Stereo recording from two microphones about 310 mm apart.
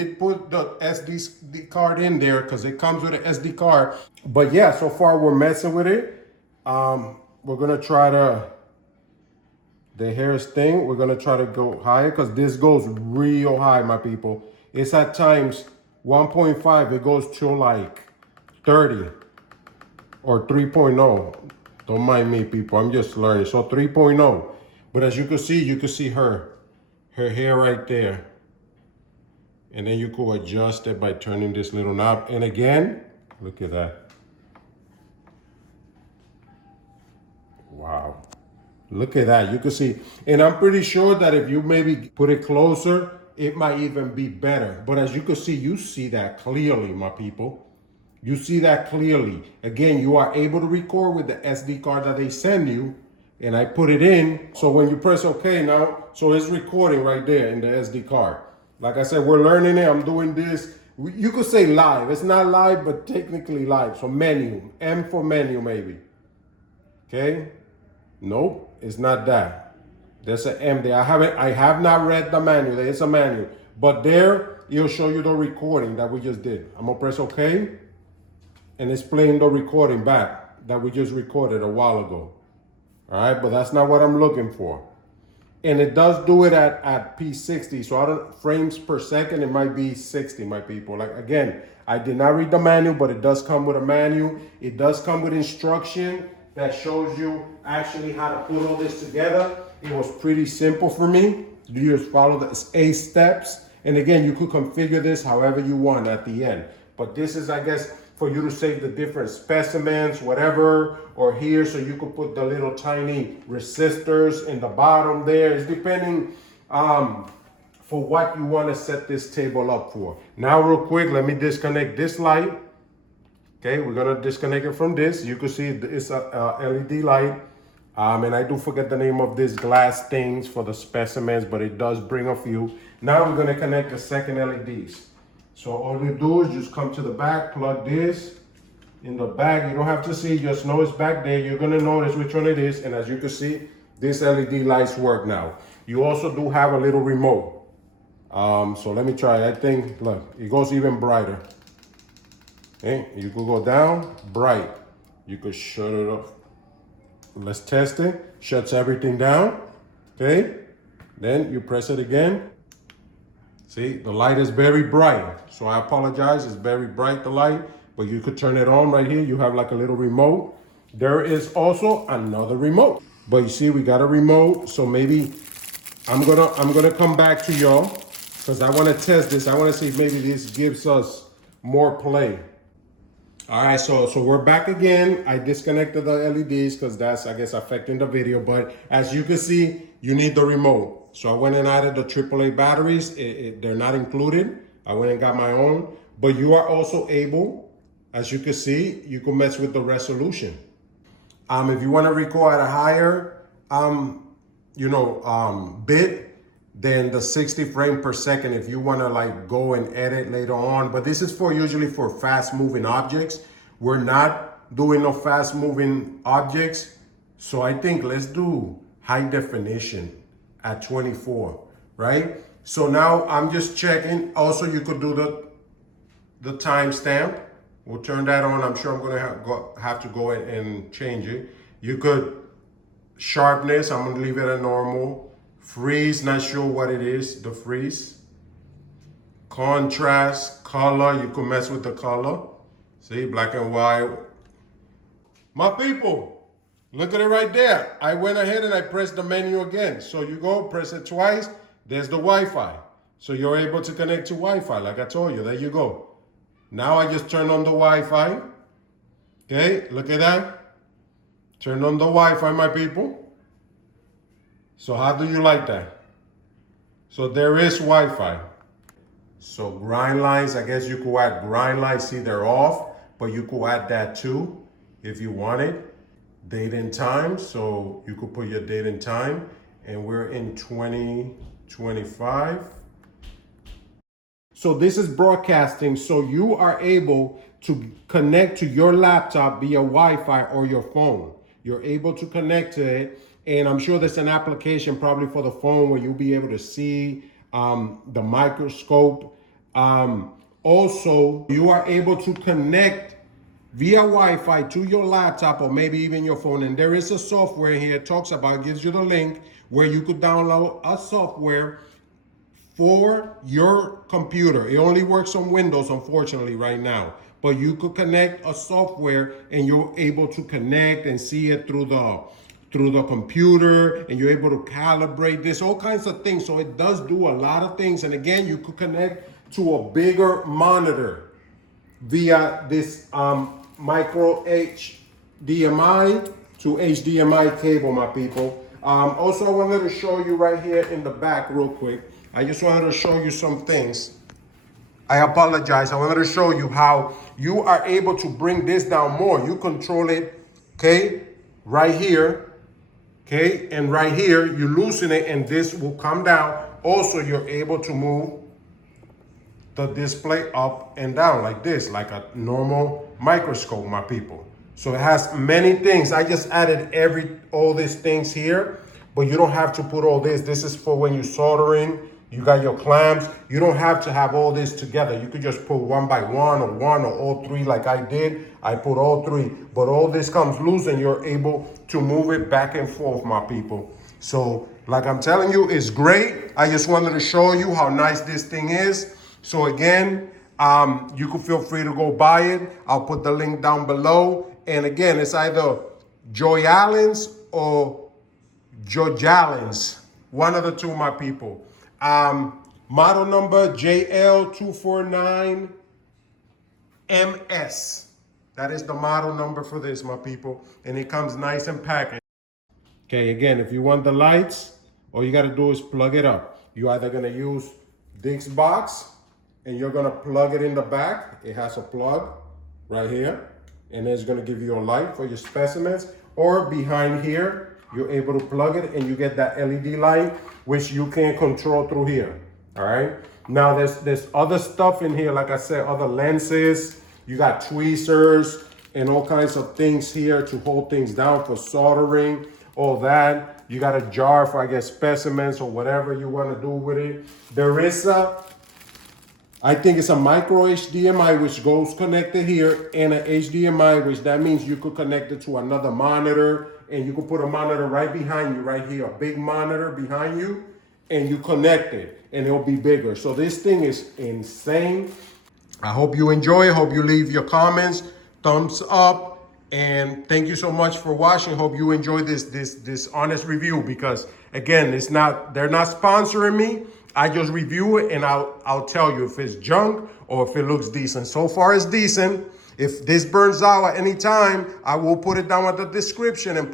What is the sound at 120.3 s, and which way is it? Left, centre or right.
Speech, centre.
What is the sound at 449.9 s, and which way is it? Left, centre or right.
Speech, centre.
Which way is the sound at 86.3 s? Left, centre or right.
Centre.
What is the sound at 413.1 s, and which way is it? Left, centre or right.
A man's voice, right.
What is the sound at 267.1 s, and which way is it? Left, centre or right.
A man's voice, centre.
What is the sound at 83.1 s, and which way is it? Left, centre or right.
Speech, centre.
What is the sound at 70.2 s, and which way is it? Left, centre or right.
Speech, centre.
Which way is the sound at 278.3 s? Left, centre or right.
Centre.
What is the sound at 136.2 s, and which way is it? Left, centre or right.
Speech, centre.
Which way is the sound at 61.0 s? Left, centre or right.
Right.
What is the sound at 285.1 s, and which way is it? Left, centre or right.
A man's voice, centre.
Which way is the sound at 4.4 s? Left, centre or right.
Right.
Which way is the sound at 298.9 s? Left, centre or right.
Right.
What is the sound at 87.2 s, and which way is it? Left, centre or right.
Speech, centre.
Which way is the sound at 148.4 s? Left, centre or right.
Centre.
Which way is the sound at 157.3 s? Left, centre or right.
Centre.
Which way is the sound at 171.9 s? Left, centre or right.
Centre.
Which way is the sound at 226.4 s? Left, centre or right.
Centre.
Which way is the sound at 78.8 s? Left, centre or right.
Centre.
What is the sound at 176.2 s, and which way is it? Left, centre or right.
Speech, centre.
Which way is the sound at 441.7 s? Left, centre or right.
Centre.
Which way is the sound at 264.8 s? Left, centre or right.
Centre.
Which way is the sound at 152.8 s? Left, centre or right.
Centre.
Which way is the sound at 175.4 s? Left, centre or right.
Centre.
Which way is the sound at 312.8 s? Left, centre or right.
Right.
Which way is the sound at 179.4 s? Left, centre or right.
Centre.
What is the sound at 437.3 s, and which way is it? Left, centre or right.
Speech, centre.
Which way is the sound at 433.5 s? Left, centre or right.
Centre.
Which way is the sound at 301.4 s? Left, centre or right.
Right.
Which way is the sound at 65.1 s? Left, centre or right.
Right.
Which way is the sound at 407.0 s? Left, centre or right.
Centre.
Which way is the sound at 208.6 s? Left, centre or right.
Centre.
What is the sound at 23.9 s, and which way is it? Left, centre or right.
Speech, right.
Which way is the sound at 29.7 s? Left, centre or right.
Centre.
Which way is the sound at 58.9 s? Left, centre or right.
Right.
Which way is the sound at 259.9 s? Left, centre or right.
Right.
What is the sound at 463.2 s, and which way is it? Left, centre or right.
Speech, right.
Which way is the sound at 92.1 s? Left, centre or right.
Centre.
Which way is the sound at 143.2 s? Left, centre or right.
Centre.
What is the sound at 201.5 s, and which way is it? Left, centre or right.
A man's voice, centre.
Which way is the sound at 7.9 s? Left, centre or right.
Centre.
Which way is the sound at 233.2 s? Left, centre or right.
Centre.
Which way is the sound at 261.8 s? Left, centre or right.
Centre.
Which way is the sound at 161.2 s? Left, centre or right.
Centre.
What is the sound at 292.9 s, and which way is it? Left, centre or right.
A man's voice, right.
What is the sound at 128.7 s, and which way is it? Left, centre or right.
Speech, centre.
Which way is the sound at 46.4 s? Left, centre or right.
Right.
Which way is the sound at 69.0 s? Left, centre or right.
Centre.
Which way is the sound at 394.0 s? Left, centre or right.
Centre.